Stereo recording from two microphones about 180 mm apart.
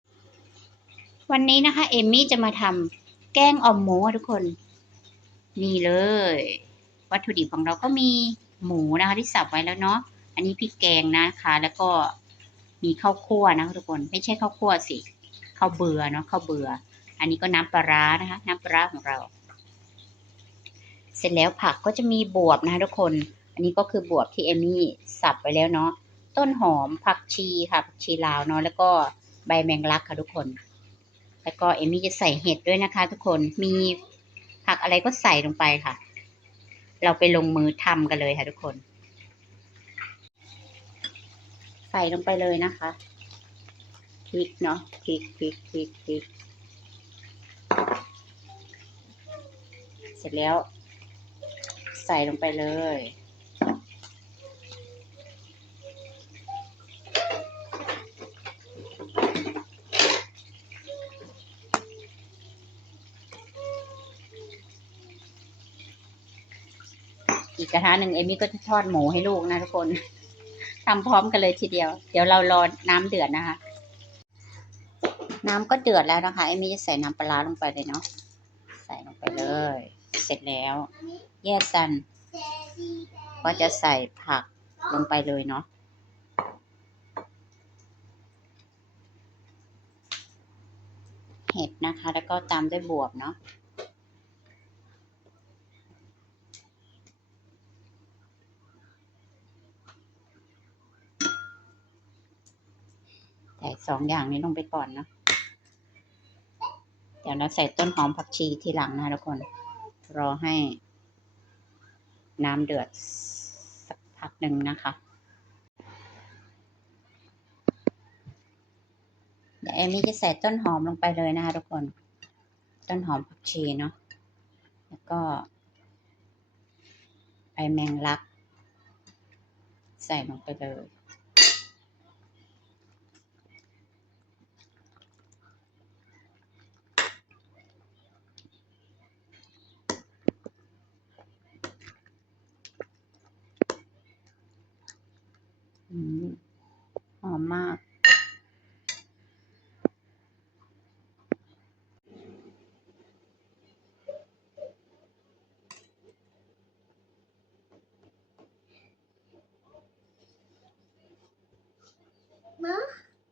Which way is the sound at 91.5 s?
20° left (ahead or behind).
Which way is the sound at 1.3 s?
5° left (ahead or behind).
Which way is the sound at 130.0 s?
15° left (ahead or behind).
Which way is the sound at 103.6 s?
20° left (ahead or behind).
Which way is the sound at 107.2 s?
30° left (ahead or behind).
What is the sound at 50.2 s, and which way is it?
Speech, 20° left (ahead or behind).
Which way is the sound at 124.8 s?
20° left (ahead or behind).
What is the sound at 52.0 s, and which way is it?
A woman's voice, 20° left (ahead or behind).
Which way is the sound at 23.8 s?
10° left (ahead or behind).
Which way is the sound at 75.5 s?
15° left (ahead or behind).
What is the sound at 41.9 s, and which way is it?
Speech, 20° left (ahead or behind).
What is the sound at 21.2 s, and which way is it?
Speech, 10° left (ahead or behind).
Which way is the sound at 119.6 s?
20° left (ahead or behind).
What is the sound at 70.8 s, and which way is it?
A woman's voice, 15° left (ahead or behind).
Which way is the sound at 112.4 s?
15° left (ahead or behind).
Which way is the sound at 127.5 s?
15° left (ahead or behind).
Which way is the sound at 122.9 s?
20° left (ahead or behind).